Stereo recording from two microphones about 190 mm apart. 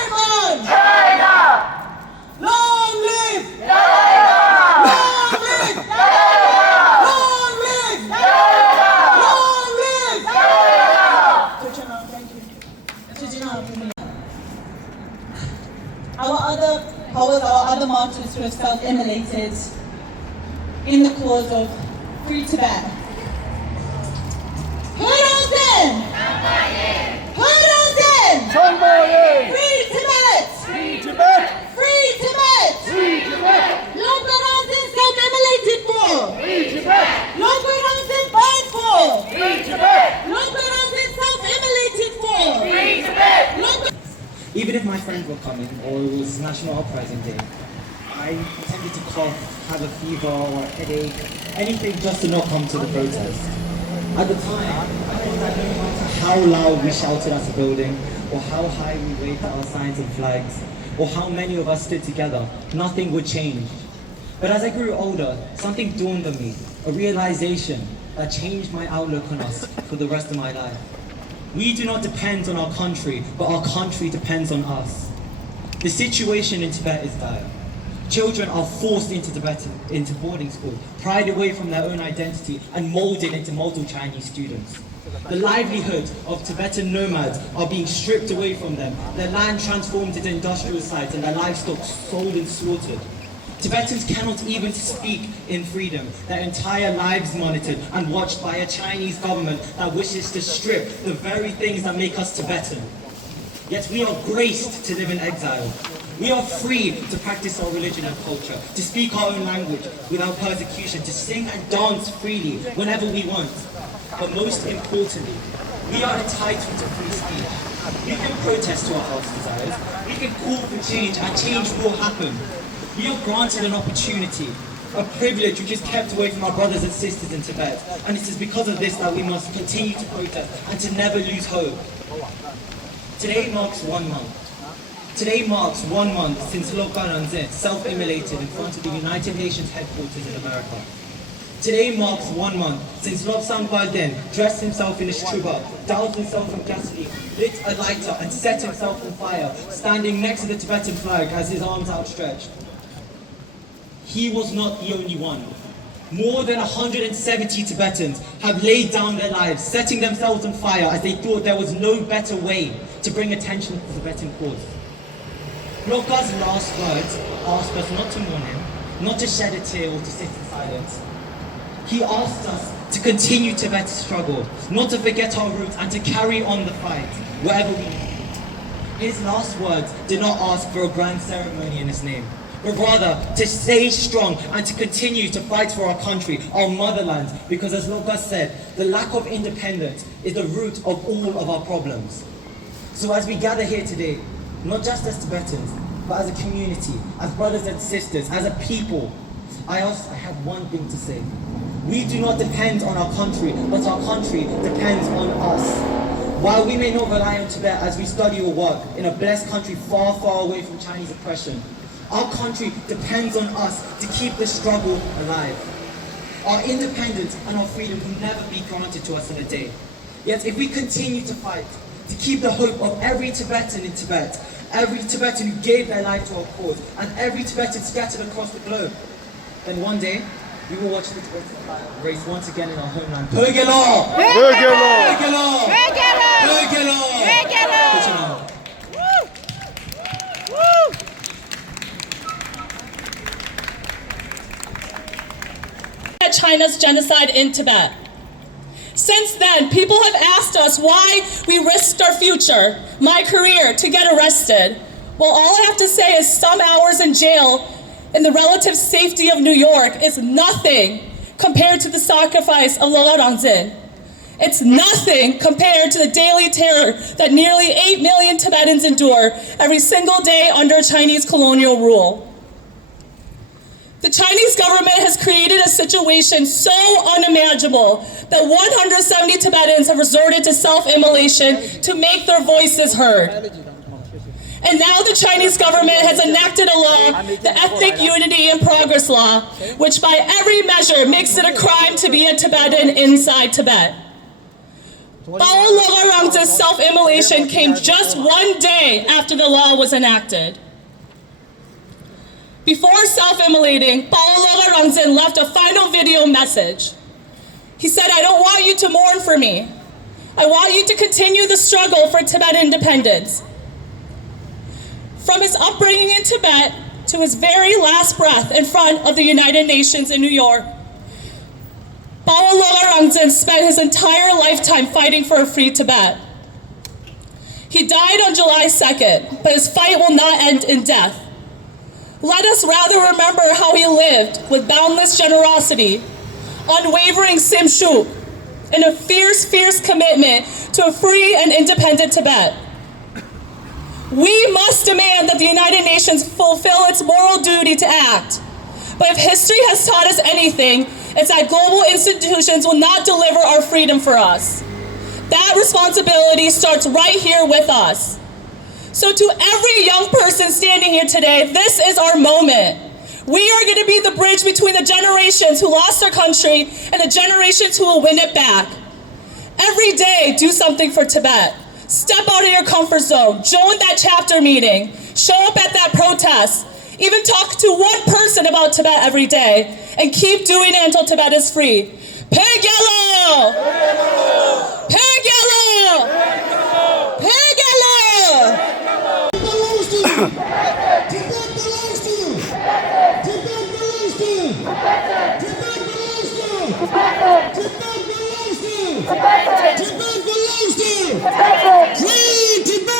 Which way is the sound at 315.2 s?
45° left (ahead or behind).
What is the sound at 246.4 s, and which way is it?
A woman's voice, 45° left (ahead or behind).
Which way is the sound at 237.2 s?
50° right (ahead or behind).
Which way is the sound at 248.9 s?
40° left (ahead or behind).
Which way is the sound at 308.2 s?
45° left (ahead or behind).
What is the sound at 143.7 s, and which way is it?
A man's voice, 55° right (ahead or behind).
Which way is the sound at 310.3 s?
45° left (ahead or behind).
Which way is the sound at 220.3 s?
55° right (ahead or behind).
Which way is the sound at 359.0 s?
50° left (ahead or behind).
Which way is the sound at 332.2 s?
45° left (ahead or behind).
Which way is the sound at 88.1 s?
55° right (ahead or behind).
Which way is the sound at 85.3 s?
60° right (ahead or behind).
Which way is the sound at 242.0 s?
65° right (ahead or behind).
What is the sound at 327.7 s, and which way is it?
A woman's voice, 45° left (ahead or behind).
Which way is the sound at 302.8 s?
45° left (ahead or behind).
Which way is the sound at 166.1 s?
60° right (ahead or behind).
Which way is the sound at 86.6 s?
55° right (ahead or behind).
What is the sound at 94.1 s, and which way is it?
A man's voice, 60° right (ahead or behind).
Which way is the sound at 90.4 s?
60° right (ahead or behind).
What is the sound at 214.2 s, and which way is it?
A woman's voice, 60° right (ahead or behind).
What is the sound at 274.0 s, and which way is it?
Speech, 50° left (ahead or behind).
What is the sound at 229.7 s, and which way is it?
A man's voice, 55° right (ahead or behind).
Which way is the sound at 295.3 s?
45° left (ahead or behind).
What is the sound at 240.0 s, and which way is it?
Applause, 50° right (ahead or behind).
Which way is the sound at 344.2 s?
45° left (ahead or behind).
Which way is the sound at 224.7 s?
55° right (ahead or behind).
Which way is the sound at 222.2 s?
55° right (ahead or behind).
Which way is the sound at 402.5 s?
55° left (ahead or behind).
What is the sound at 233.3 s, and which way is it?
A woman's voice, 60° right (ahead or behind).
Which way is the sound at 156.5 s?
60° right (ahead or behind).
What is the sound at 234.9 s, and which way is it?
A man's voice, 50° right (ahead or behind).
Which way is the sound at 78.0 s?
60° right (ahead or behind).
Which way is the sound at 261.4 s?
45° left (ahead or behind).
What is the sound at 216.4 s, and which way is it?
A woman's voice, 60° right (ahead or behind).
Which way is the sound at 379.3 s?
45° left (ahead or behind).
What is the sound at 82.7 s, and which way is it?
A man's voice, 65° right (ahead or behind).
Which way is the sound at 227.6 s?
50° right (ahead or behind).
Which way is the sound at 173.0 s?
60° right (ahead or behind).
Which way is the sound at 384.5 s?
45° left (ahead or behind).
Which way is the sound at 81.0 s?
55° right (ahead or behind).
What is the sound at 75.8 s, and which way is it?
A man's voice, 65° right (ahead or behind).